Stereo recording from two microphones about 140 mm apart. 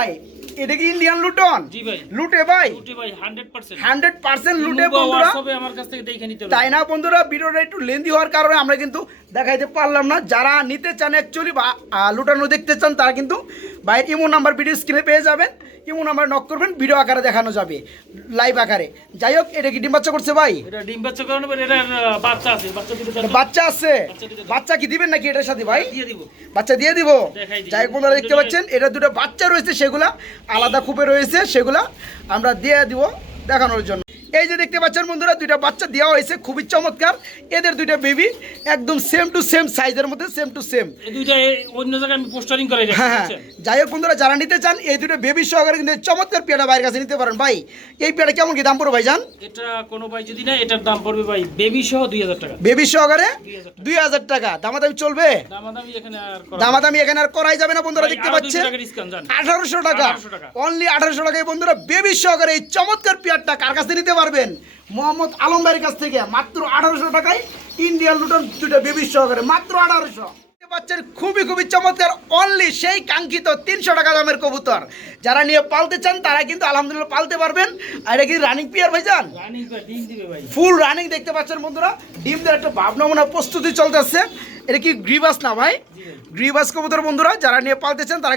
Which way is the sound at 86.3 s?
25° left (ahead or behind).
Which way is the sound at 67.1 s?
20° right (ahead or behind).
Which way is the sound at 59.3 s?
Centre (ahead or behind).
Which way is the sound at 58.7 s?
45° left (ahead or behind).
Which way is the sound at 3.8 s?
15° right (ahead or behind).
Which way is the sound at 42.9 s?
Centre (ahead or behind).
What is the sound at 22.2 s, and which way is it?
Speech, 35° left (ahead or behind).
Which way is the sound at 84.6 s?
30° left (ahead or behind).